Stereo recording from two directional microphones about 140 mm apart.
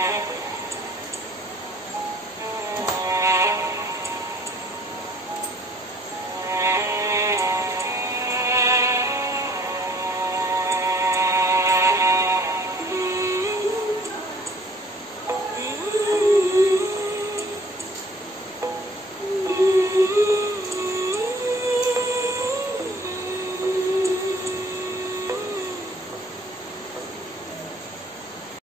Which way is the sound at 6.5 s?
20° right (ahead or behind).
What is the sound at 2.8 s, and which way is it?
Music, 20° right (ahead or behind).